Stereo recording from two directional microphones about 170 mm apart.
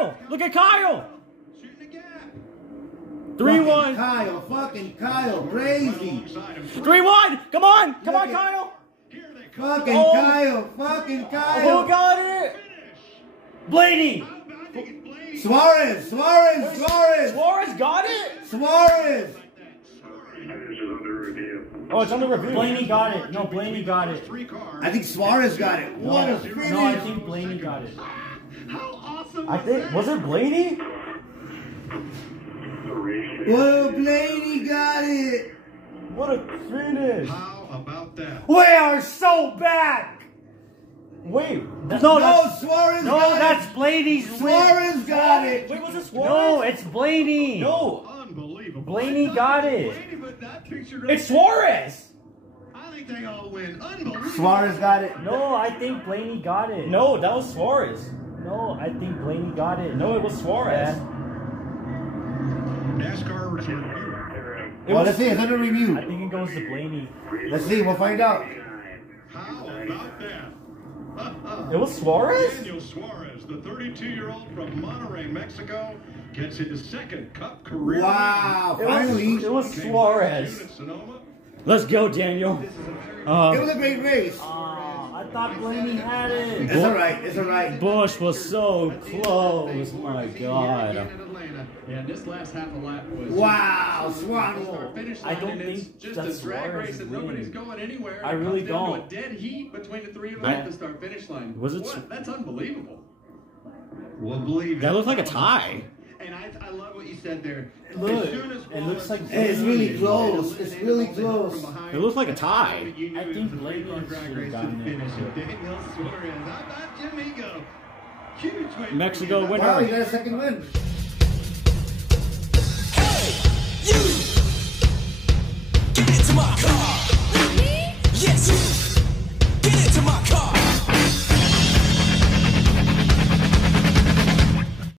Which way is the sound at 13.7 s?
25° left (ahead or behind).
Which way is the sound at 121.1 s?
Centre (ahead or behind).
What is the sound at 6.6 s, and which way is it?
A man's voice, 35° right (ahead or behind).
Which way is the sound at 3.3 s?
35° right (ahead or behind).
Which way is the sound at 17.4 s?
35° right (ahead or behind).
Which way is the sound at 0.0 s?
35° right (ahead or behind).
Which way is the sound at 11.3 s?
30° right (ahead or behind).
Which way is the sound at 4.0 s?
65° left (ahead or behind).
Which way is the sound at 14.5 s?
5° left (ahead or behind).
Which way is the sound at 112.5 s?
35° right (ahead or behind).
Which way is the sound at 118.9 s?
35° right (ahead or behind).